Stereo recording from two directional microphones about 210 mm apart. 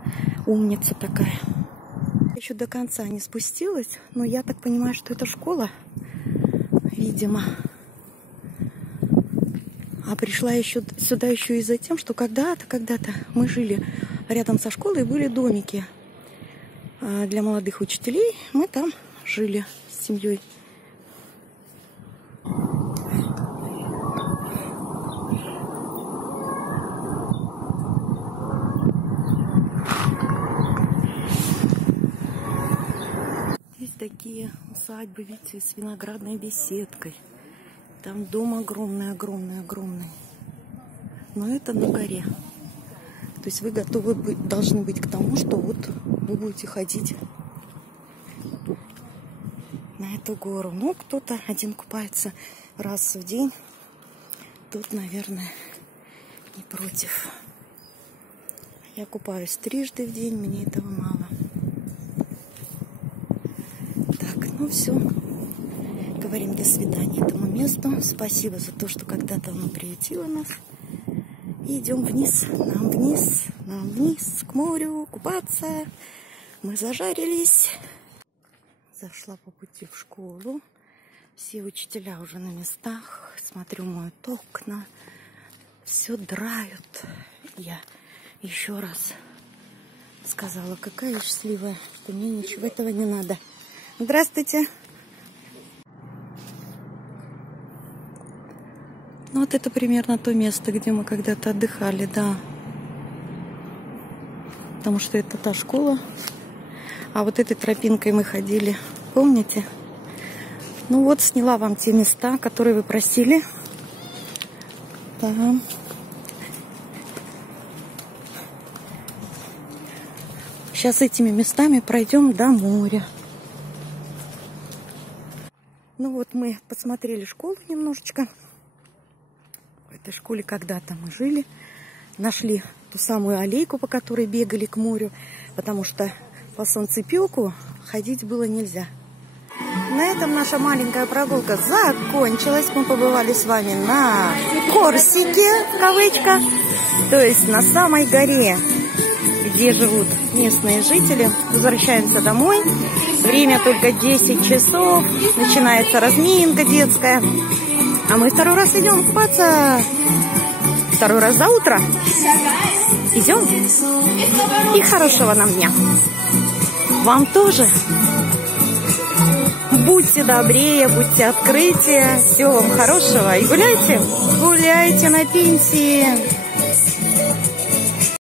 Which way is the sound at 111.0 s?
Centre (ahead or behind).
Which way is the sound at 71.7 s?
Centre (ahead or behind).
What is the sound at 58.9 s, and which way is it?
Speech, centre (ahead or behind).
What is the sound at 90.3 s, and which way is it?
Speech, 15° right (ahead or behind).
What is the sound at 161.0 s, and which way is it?
Speech, 5° right (ahead or behind).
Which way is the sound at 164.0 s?
5° left (ahead or behind).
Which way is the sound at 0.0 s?
Centre (ahead or behind).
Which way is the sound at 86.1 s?
5° right (ahead or behind).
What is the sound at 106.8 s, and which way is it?
Speech, centre (ahead or behind).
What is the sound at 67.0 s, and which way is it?
Speech, centre (ahead or behind).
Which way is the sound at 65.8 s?
Centre (ahead or behind).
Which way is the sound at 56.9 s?
Centre (ahead or behind).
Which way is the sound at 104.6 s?
5° left (ahead or behind).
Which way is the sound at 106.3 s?
20° right (ahead or behind).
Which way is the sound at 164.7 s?
10° right (ahead or behind).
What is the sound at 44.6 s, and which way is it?
Speech, centre (ahead or behind).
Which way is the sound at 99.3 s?
Centre (ahead or behind).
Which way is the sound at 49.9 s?
5° right (ahead or behind).